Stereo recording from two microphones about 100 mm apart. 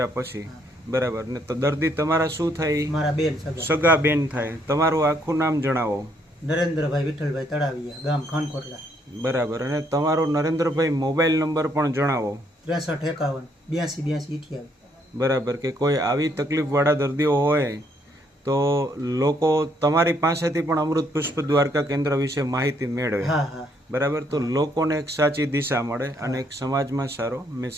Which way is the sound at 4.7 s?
30° right (ahead or behind).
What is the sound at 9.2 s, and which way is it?
A man's voice, 25° right (ahead or behind).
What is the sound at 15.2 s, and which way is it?
Speech, 30° right (ahead or behind).